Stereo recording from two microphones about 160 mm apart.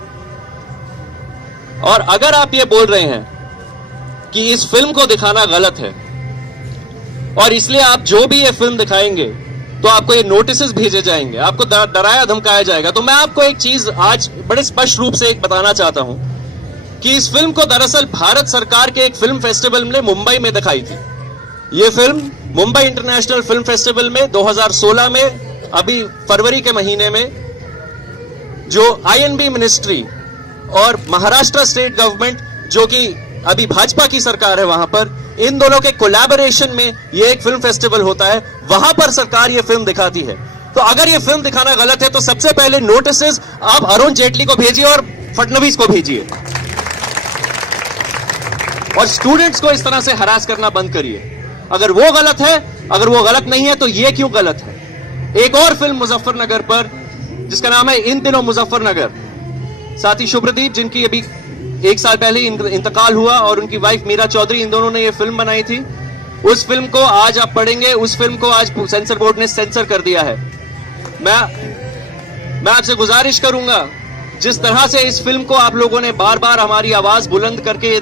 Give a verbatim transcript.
और अगर आप ये बोल रहे हैं कि इस फिल्म को दिखाना गलत है और इसलिए आप जो भी ये फिल्म दिखाएंगे तो आपको ये नोटिस भेजे जाएंगे, आपको डराया धमकाया जाएगा, तो मैं आपको एक चीज आज बड़े स्पष्ट रूप से एक बताना चाहता हूं कि इस फिल्म को दरअसल भारत सरकार के एक फिल्म फेस्टिवल ने मुंबई में दिखाई थी। ये film Mumbai international film festival में दो हज़ार सोलह में, अभी फरवरी के महीने में, जो आईएनबी मिनिस्ट्री और महाराष्ट्र स्टेट गवर्नमेंट, जो कि अभी भाजपा की सरकार है वहां पर, इन दोनों के कोलैबोरेशन में ये एक फिल्म फेस्टिवल होता है, वहां पर सरकार ये फिल्म दिखाती है। तो अगर ये फिल्म दिखाना गलत है तो सबसे पहले नोटिस आप अरुण जेटली को भेजिए और फडणवीस को भेजिए और स्टूडेंट्स को इस तरह से हरास करना बंद करिए। अगर वो गलत है, अगर वो गलत नहीं है तो ये क्यों गलत है? एक और फिल्म मुजफ्फरनगर पर जिसका नाम है इन दिनों मुजफ्फरनगर, साथी शुभ्रदीप जिनकी अभी एक साल पहले इंतकाल हुआ और उनकी वाइफ मीरा चौधरी, इन दोनों ने ये फिल्म बनाई थी। उस फिल्म को आज आप पढ़ेंगे, उस फिल्म को आज सेंसर बोर्ड ने सेंसर कर दिया है। मैं मैं आपसे गुजारिश करूंगा, जिस तरह से इस फिल्म को आप लोगों ने बार बार हमारी आवाज बुलंद करके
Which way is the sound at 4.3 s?
30° right (ahead or behind).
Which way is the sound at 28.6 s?
20° right (ahead or behind).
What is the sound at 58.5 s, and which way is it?
Speech, 25° right (ahead or behind).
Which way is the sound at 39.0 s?
20° right (ahead or behind).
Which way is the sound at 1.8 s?
30° right (ahead or behind).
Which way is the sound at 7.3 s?
30° right (ahead or behind).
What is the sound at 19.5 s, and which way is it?
A man's voice, 25° right (ahead or behind).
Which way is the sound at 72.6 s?
30° right (ahead or behind).